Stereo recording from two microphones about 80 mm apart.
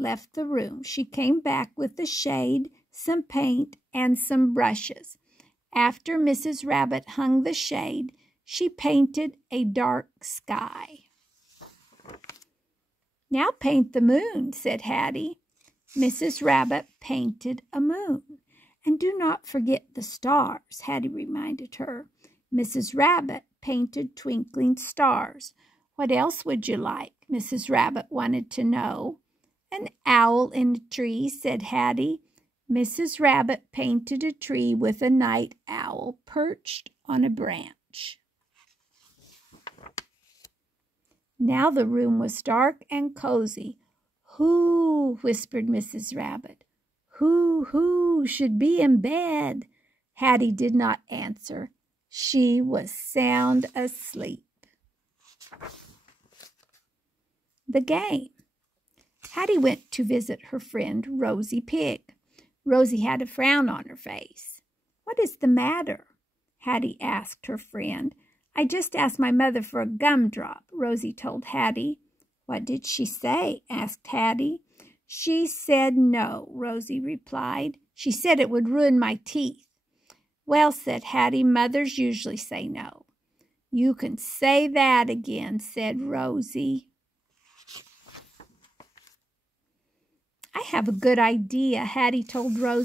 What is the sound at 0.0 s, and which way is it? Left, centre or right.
Speech, left.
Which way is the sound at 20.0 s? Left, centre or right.
Left.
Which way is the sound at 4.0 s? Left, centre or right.
Left.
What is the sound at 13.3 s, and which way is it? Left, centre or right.
Speech, centre.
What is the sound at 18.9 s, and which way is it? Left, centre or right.
Speech, left.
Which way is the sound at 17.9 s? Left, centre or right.
Left.